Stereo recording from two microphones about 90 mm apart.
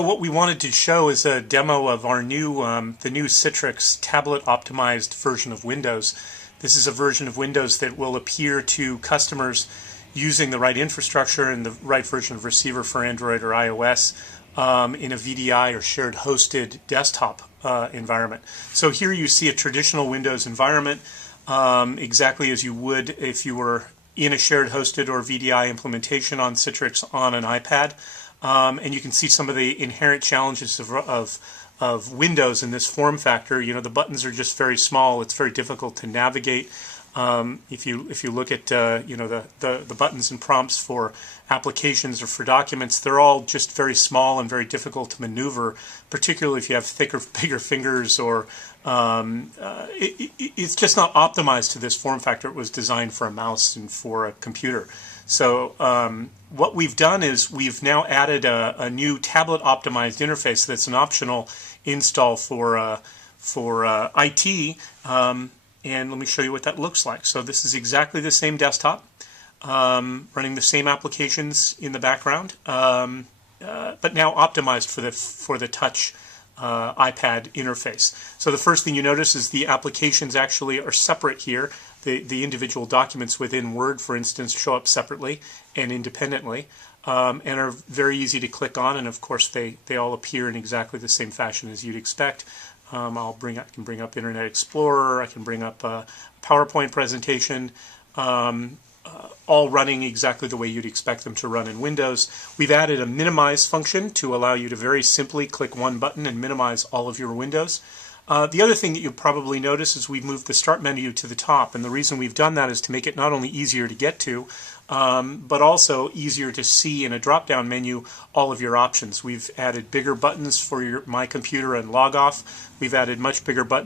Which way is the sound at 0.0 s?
25° left (ahead or behind).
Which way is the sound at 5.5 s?
35° left (ahead or behind).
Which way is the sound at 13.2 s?
40° left (ahead or behind).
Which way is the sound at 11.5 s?
35° left (ahead or behind).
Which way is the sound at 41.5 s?
25° left (ahead or behind).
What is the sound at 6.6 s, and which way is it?
Speech, 25° left (ahead or behind).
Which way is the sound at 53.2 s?
45° left (ahead or behind).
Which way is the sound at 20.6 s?
25° left (ahead or behind).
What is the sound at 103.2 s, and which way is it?
Speech, 30° left (ahead or behind).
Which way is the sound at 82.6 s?
25° left (ahead or behind).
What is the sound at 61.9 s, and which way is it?
Speech, 25° left (ahead or behind).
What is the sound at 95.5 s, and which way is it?
Speech, 35° left (ahead or behind).